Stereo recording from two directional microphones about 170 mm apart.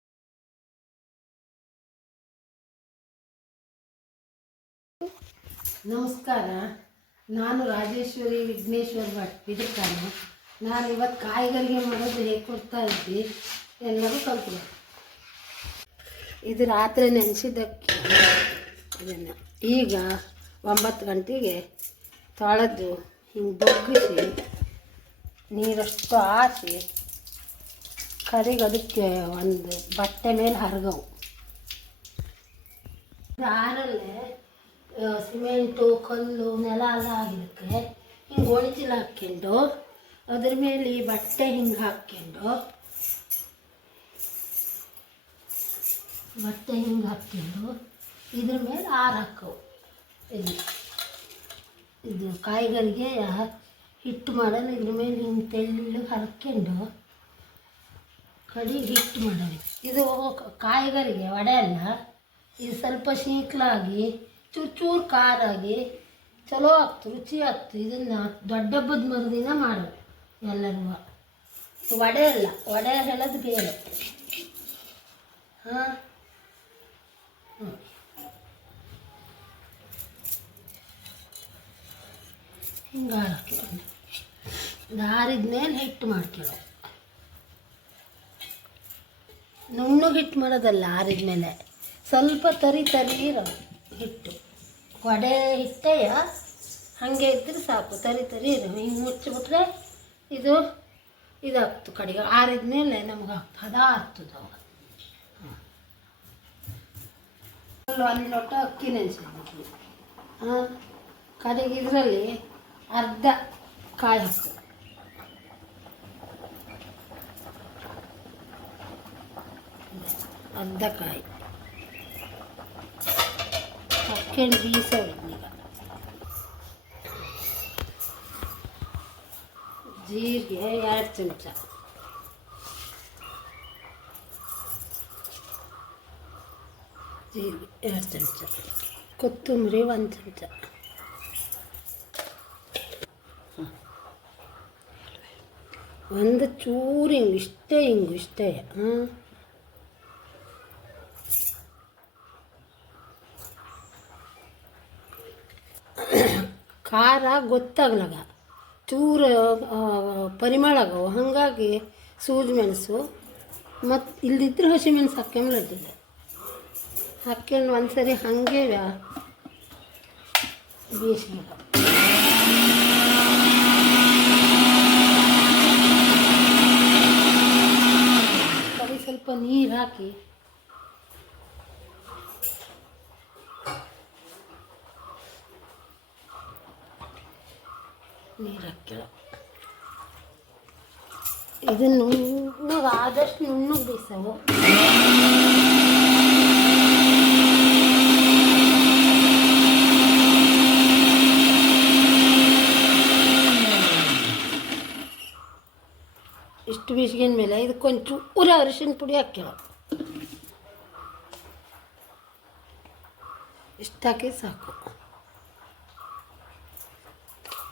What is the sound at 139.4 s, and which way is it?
A woman's voice, 40° left (ahead or behind).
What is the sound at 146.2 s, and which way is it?
A woman's voice, 45° left (ahead or behind).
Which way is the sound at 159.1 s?
50° left (ahead or behind).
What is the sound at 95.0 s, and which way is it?
A woman's voice, 65° right (ahead or behind).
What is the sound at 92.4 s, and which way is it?
Speech, 50° right (ahead or behind).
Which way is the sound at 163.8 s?
50° left (ahead or behind).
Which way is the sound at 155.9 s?
50° left (ahead or behind).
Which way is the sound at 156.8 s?
50° left (ahead or behind).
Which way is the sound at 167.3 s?
55° left (ahead or behind).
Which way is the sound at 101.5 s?
90° right.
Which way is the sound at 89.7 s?
90° right.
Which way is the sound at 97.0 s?
85° right.